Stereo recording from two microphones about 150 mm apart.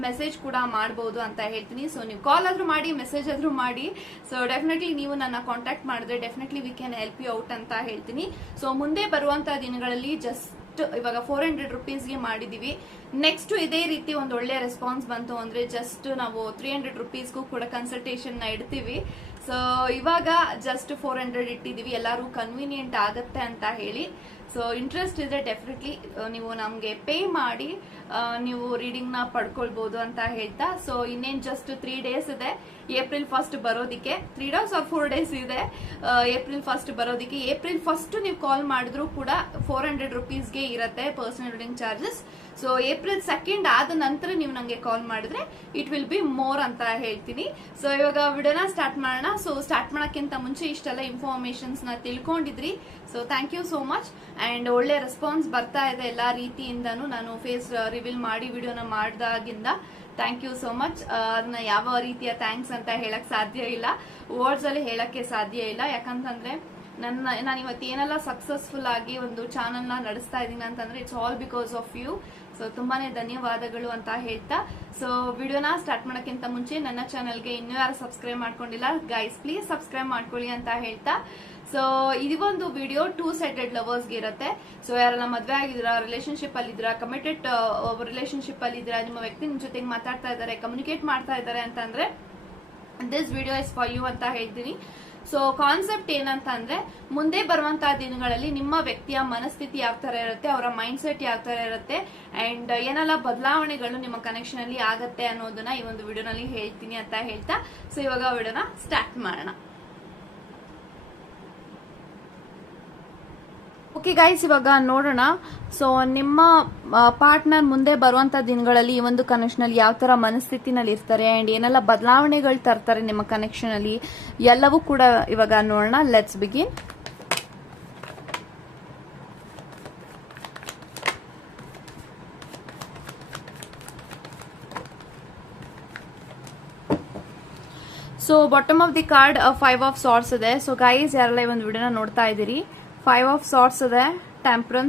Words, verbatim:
Message ಕೂಡ ಮಾಡಬಹುದು ಅಂತ ಹೇಳ್ತೀನಿ. ಸೊ ನೀವು ಕಾಲ್ ಆದ್ರೂ ಮಾಡಿ, ಮೆಸೇಜ್ ಆದ್ರೂ ಮಾಡಿ. ಸೊ ಡೆಫಿನೆಟ್ಲಿ ನೀವು ನನ್ನ ಕಾಂಟ್ಯಾಕ್ಟ್ ಮಾಡಿದ್ರೆ definitely we can help you out ಅಂತ ಹೇಳ್ತೀನಿ. ಸೊ ಮುಂದೆ ಬರುವಂತಹ ದಿನಗಳಲ್ಲಿ ಜಸ್ಟ್ ಇವಾಗ ಫೋರ್ ಹಂಡ್ರೆಡ್ ರುಪೀಸ್ಗೆ ಮಾಡಿದೀವಿ. ನೆಕ್ಸ್ಟ್ ಇದೇ ರೀತಿ ಒಂದು ಒಳ್ಳೆ ರೆಸ್ಪಾನ್ಸ್ ಬಂತು ಅಂದ್ರೆ ಜಸ್ಟ್ ನಾವು ತ್ರೀ ಹಂಡ್ರೆಡ್ ರುಪೀಸ್ಗೂ ಕೂಡ ಕನ್ಸಲ್ಟೇಷನ್ ನ ಇಡ್ತೀವಿ. ಸೊ ಇವಾಗ ಜಸ್ಟ್ ಫೋರ್ ಹಂಡ್ರೆಡ್ ಇಟ್ಟಿದೀವಿ, ಎಲ್ಲರೂ ಕನ್ವೀನಿಯಂಟ್ ಆಗತ್ತೆ ಅಂತ ಹೇಳಿ. ಸೊ ಇಂಟ್ರೆಸ್ಟ್ ಇದ್ರೆ ಡೆಫಿನೆಟ್ಲಿ ನೀವು ನಮ್ಗೆ ಪೇ ಮಾಡಿ ನೀವು ರೀಡಿಂಗ್ ನ ಪಡ್ಕೊಳ್ಬಹುದು ಅಂತ ಹೇಳ್ತಾ, ಸೊ ಇನ್ನೇನ್ ಜಸ್ಟ್ ತ್ರೀ ಡೇಸ್ ಇದೆ April first ಬರೋದಿಕ್ಕೆ. Three days R four days ಇದೆ ಏಪ್ರಿಲ್ ಫಸ್ಟ್ ಬರೋದಿಕ್ಕೆ. ಏಪ್ರಿಲ್ ಫಸ್ಟ್ ನೀವು ಕಾಲ್ ಮಾಡಿದ್ರು ಕೂಡ ಫೋರ್ ಹಂಡ್ರೆಡ್ ರುಪೀಸ್ಗೆ ಇರತ್ತೆ personal reading charges. So April second ಆದ ನಂತರ ನೀವು ನಂಗೆ ಕಾಲ್ ಮಾಡಿದ್ರೆ ಇಟ್ ವಿಲ್ ಬಿ ಮೋರ್ ಅಂತ ಹೇಳ್ತೀನಿ. ಸೊ ಇವಾಗ ವಿಡಿಯೋನ ಸ್ಟಾರ್ಟ್ ಮಾಡೋಣ. ಸೊ ಸ್ಟಾರ್ಟ್ ಮಾಡೋಕ್ಕಿಂತ ಮುಂಚೆ ಇಷ್ಟೆಲ್ಲ ಇನ್ಫಾರ್ಮೇಶನ್ಸ್ ನ ತಿಳ್ಕೊಂಡಿದ್ರಿ. So thank you so much. And ಒಳ್ಳೆ ರೆಸ್ಪಾನ್ಸ್ ಬರ್ತಾ ಇದೆ ಎಲ್ಲಾ ರೀತಿಯಿಂದನೂ. ನಾನು ಫೇಸ್ ರಿವೀಲ್ ಮಾಡಿ ವಿಡಿಯೋನ ಮಾಡಿದಾಗಿಂದ ಥ್ಯಾಂಕ್ ಯು ಸೋ ಮಚ್. ಅದನ್ನ ಯಾವ ರೀತಿಯ ಥ್ಯಾಂಕ್ಸ್ ಅಂತ ಹೇಳಕ್ ಸಾಧ್ಯ ಇಲ್ಲ, ವರ್ಡ್ಸ್ ಅಲ್ಲಿ ಹೇಳಕ್ಕೆ ಸಾಧ್ಯ ಇಲ್ಲ. ಯಾಕಂತಂದ್ರೆ ನನ್ನ ನಾನು ಇವತ್ತು ಏನೆಲ್ಲ ಸಕ್ಸಸ್ಫುಲ್ ಆಗಿ ಒಂದು ಚಾನಲ್ ನ ನಡೆಸ್ತಾ ಇದ್ದೀನಿ ಅಂತಂದ್ರೆ it's all because of you. So ತುಂಬಾನೇ ಧನ್ಯವಾದಗಳು ಅಂತ ಹೇಳ್ತಾ, ಸೊ ವಿಡಿಯೋನ ಸ್ಟಾರ್ಟ್ ಮಾಡೋಕ್ಕಿಂತ ಮುಂಚೆ ನನ್ನ ಚಾನಲ್ಗೆ ಇನ್ನೂ ಯಾರು ಸಬ್ಸ್ಕ್ರೈಬ್ ಮಾಡ್ಕೊಂಡಿಲ್ಲ ಗೈಸ್ ಪ್ಲೀಸ್ ಸಬ್ಸ್ಕ್ರೈಬ್ ಮಾಡ್ಕೊಳ್ಳಿ ಅಂತ ಹೇಳ್ತಾ, ಸೊ ಇದೊಂದು ವಿಡಿಯೋ ಟೂ ಸೈಡೆಡ್ ಲವರ್ಸ್ ಗೆ ಇರುತ್ತೆ. ಸೊ ಯಾರೆಲ್ಲ ಮದ್ವೆ ಆಗಿದ್ದೀರಾ, ರಿಲೇಶನ್ಶಿಪ್ ಅಲ್ಲಿ ಇದ್ದೀರಾ, ಕಮಿಟೆಡ್ ರಿಲೇಶನ್ಶಿಪ್ ಅಲ್ಲಿ ಇದ್ದೀರಾ, ನಿಮ್ಮ ವ್ಯಕ್ತಿ ನಿಮ್ ಜೊತೆಗೆ ಮಾತಾಡ್ತಾ ಇದ್ದಾರೆ, ಕಮ್ಯುನಿಕೇಟ್ ಮಾಡ್ತಾ ಇದ್ದಾರೆ ಅಂತಂದ್ರೆ this video is for you ಅಂತ ಹೇಳ್ತೀನಿ. ಸೊ ಕಾನ್ಸೆಪ್ಟ್ ಏನಂತ ಅಂದ್ರೆ ಮುಂದೆ ಬರುವಂತಹ ದಿನಗಳಲ್ಲಿ ನಿಮ್ಮ ವ್ಯಕ್ತಿಯ ಮನಸ್ಥಿತಿ ಯಾವ ತರ ಇರುತ್ತೆ, ಅವರ ಮೈಂಡ್ ಸೆಟ್ ಯಾವ ತರ ಇರುತ್ತೆ, ಅಂಡ್ ಏನೆಲ್ಲ ಬದಲಾವಣೆಗಳು ನಿಮ್ಮ ಕನೆಕ್ಷನ್ ಅಲ್ಲಿ ಆಗತ್ತೆ ಅನ್ನೋದನ್ನ ಈ ಒಂದು ವಿಡಿಯೋನಲ್ಲಿ ಹೇಳ್ತೀನಿ ಅಂತ ಹೇಳ್ತಾ, ಸೊ ಇವಾಗ ವಿಡಿಯೋನ ಸ್ಟಾರ್ಟ್ ಮಾಡೋಣ. ಓಕೆ ಗೈಸ್, ಇವಾಗ ನೋಡೋಣ. ಸೊ ನಿಮ್ಮ ಪಾರ್ಟ್ನರ್ ಮುಂದೆ ಬರುವಂತ ದಿನಗಳಲ್ಲಿ ಈ ಒಂದು ಕನೆಕ್ಷನ್ ಅಲ್ಲಿ ಯಾವ ತರ ಮನಸ್ಥಿತಿನಲ್ಲಿ ಇರ್ತಾರೆ ಅಂಡ್ ಏನೆಲ್ಲ ಬದಲಾವಣೆಗಳು ತರ್ತಾರೆ ನಿಮ್ಮ ಕನೆಕ್ಷನ್ ಅಲ್ಲಿ, ಎಲ್ಲವೂ ಕೂಡ ಇವಾಗ ನೋಡೋಣ. Let's begin. So bottom of the card five of swords ಇದೆ. ಸೊ ಗೈಸ್ ಯಾರೆಲ್ಲ ಈ ಒಂದು ವಿಡಿಯೋನ ನೋಡ್ತಾ ಇದ್ದೀರಿ, ಫೈವ್ ಆಫ್ ಸಾರ್ಟ್ಸ್ ಇದೆ, ಟೆಂಪರೆನ್ಸ್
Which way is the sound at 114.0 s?
20° left (ahead or behind).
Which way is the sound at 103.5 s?
5° left (ahead or behind).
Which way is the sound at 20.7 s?
Centre (ahead or behind).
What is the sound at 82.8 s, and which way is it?
A woman's voice, 5° left (ahead or behind).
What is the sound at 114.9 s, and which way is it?
A woman's voice, 5° left (ahead or behind).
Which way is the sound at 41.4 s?
Centre (ahead or behind).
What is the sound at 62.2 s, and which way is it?
A woman's voice, 5° left (ahead or behind).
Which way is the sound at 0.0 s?
Centre (ahead or behind).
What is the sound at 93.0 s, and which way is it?
A woman's voice, 5° left (ahead or behind).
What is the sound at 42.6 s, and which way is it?
A woman's voice, centre (ahead or behind).